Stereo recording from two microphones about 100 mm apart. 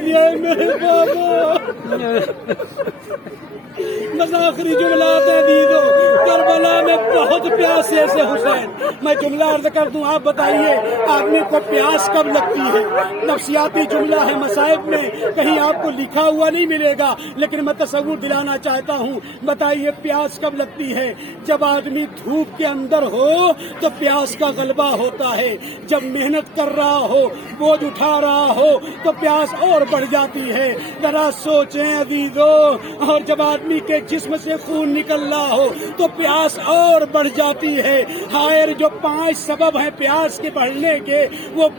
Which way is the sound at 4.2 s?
90° right.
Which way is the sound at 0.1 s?
80° right.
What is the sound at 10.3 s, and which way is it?
Speech, 75° right (ahead or behind).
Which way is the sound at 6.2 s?
90° right.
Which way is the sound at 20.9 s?
75° right (ahead or behind).